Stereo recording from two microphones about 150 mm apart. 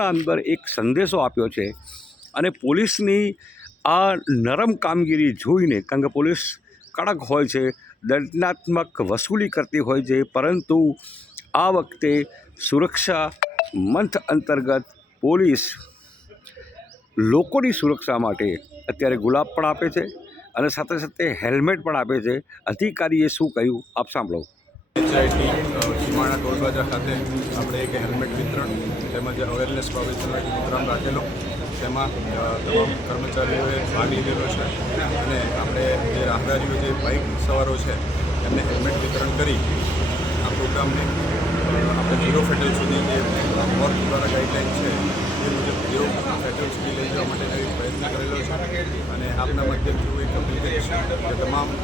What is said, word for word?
અંદર એક સંદેશો આપ્યો છે અને પોલીસની આ નરમ કામગીરી જોઈને, કારણ કે પોલીસ કડક હોય છે, દંડાત્મક વસૂલી કરતી હોય છે, પરંતુ આ વખતે સુરક્ષા મંથ અંતર્ગત પોલીસ લોકોની સુરક્ષા માટે અત્યારે ગુલાબ પણ આપે છે અને સાથે સાથે હેલ્મેટ પણ આપે છે. અધિકારીએ શું કહ્યું આપ સાંભળો. એચઆઈટી સીમાણા ટોલપ્લાઝા ખાતે આપણે એક હેલ્મેટ વિતરણ તેમજ અવેરનેસ બાબતનું એક પ્રોગ્રામ રાખેલો, તેમાં તમામ કર્મચારીઓએ ભાગ લીધેલો છે અને આપણે જે રાહદારીઓ જે બાઇક સવારો છે એમને હેલ્મેટ વિતરણ કરી આ પ્રોગ્રામને આપણે ઝીરો ફેટલ સુધી જે વર્ક દ્વારા ગાઈડલાઇન છે એ મુજબ ઝીરો ફેટલ સુધી લઈ જવા માટેનો એક પ્રયત્ન કરેલો છે. અને આપના માધ્યમથી હું એક અપીલ કરીશ કે તમામ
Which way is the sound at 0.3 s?
10° left (ahead or behind).